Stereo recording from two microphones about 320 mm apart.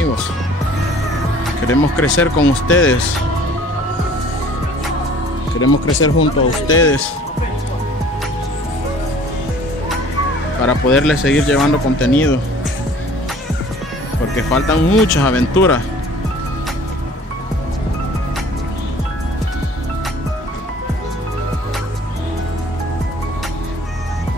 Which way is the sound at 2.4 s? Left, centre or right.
Left.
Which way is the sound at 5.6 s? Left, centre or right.
Left.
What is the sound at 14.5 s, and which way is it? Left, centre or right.
Speech, centre.